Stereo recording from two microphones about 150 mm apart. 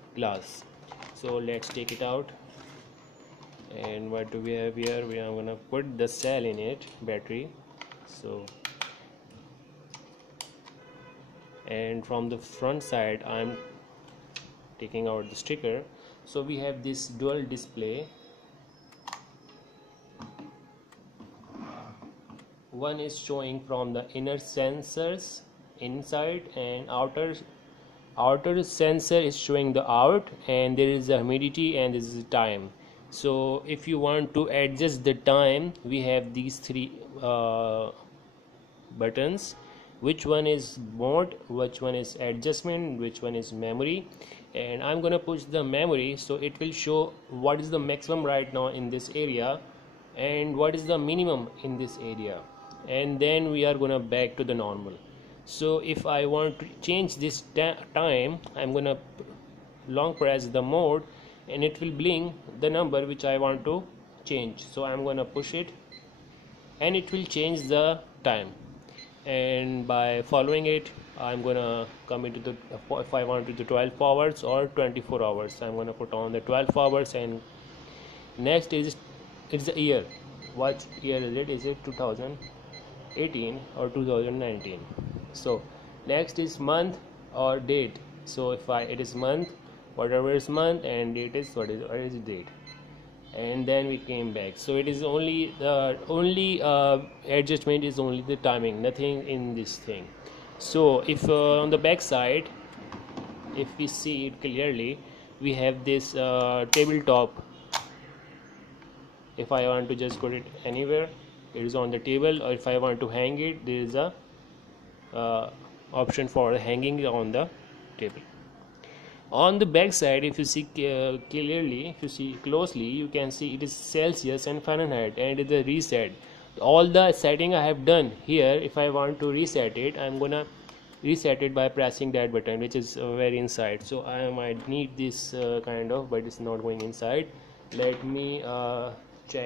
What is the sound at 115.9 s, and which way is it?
Speech, 50° left (ahead or behind).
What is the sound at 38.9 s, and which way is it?
A man's voice, 55° left (ahead or behind).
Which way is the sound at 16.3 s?
30° left (ahead or behind).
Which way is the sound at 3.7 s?
45° left (ahead or behind).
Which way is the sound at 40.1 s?
40° left (ahead or behind).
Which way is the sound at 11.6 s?
55° left (ahead or behind).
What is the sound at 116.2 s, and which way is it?
Speech, 50° left (ahead or behind).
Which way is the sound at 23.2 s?
30° left (ahead or behind).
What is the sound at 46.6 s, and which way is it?
Speech, 35° left (ahead or behind).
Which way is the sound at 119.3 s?
50° left (ahead or behind).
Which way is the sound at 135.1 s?
30° left (ahead or behind).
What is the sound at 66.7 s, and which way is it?
Speech, 35° left (ahead or behind).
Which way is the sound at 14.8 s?
40° left (ahead or behind).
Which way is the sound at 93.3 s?
25° left (ahead or behind).